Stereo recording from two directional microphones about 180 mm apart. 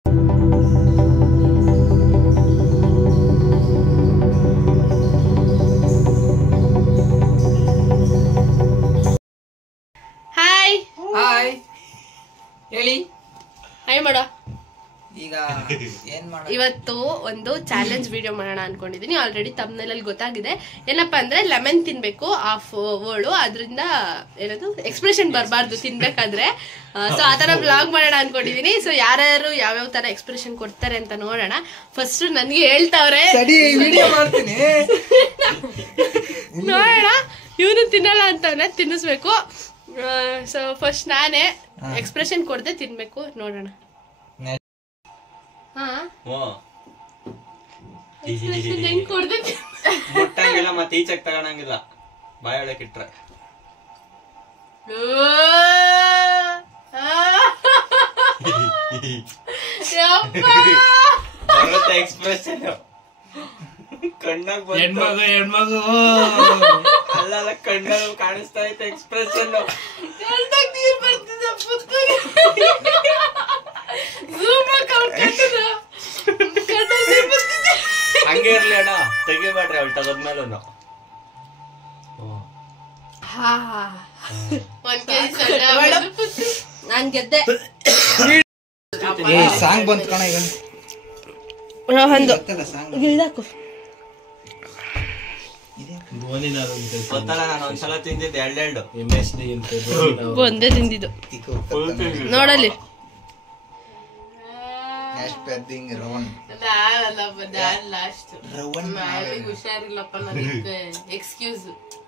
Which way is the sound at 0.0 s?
Centre (ahead or behind).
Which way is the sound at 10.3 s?
5° left (ahead or behind).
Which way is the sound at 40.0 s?
5° left (ahead or behind).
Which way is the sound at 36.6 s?
15° left (ahead or behind).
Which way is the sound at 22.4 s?
5° left (ahead or behind).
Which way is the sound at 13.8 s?
35° left (ahead or behind).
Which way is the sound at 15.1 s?
80° left.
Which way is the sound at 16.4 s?
10° left (ahead or behind).